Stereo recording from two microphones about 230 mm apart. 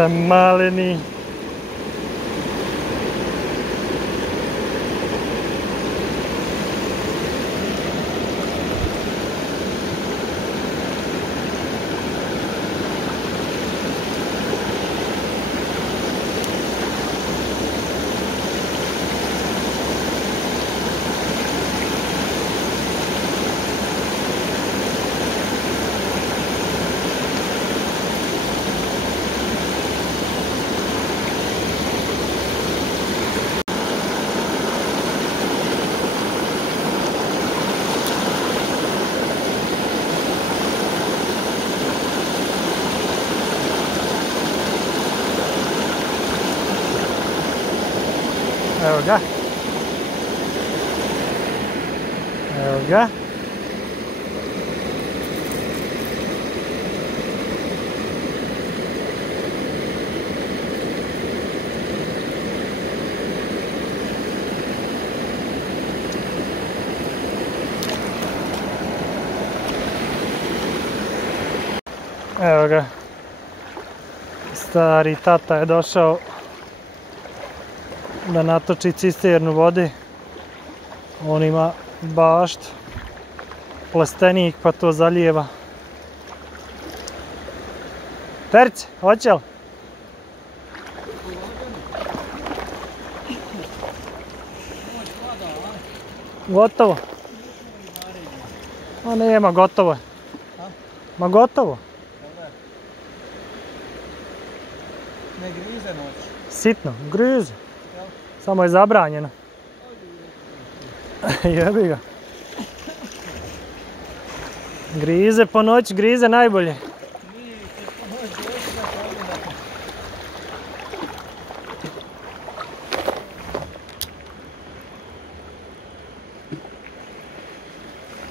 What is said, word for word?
Male nih. Elga, Elga, evo ga, stari tata je došao da natoči cisternu vode. On ima bašt, plastenik, pa to zalijeva. Terć, hoće li? Gotovo. O nema, gotovo je. Ma gotovo. Ne grize noć. Sitno, grize. Samo je zabranjeno. Jebi ga. Grize po noći, grize najbolje.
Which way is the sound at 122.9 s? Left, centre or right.
Right.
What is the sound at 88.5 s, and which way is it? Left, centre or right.
Speech, centre.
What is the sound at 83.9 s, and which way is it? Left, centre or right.
Speech, centre.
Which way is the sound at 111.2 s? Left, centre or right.
Centre.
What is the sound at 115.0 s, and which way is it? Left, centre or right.
Speech, centre.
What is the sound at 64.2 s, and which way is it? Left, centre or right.
Vehicle, right.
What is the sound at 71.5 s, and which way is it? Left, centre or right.
Waves, right.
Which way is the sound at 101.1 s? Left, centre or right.
Centre.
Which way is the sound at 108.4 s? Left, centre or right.
Centre.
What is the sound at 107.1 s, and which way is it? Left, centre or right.
Speech, centre.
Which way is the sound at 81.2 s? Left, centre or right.
Centre.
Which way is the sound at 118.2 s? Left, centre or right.
Left.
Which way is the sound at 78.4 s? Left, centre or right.
Centre.